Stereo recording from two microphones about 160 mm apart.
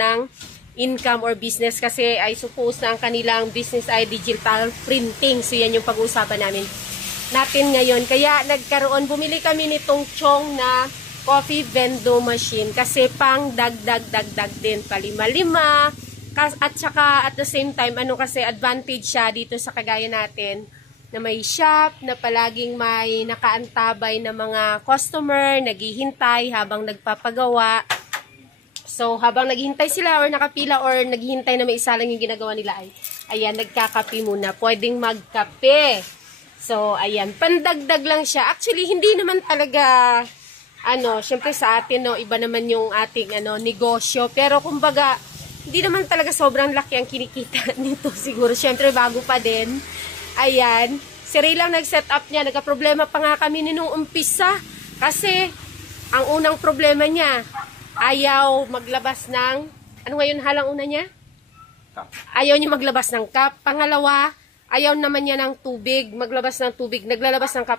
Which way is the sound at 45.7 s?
15° left (ahead or behind).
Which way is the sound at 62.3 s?
10° left (ahead or behind).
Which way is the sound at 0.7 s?
15° left (ahead or behind).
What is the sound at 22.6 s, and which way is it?
A woman's voice, 25° left (ahead or behind).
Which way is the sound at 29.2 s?
10° left (ahead or behind).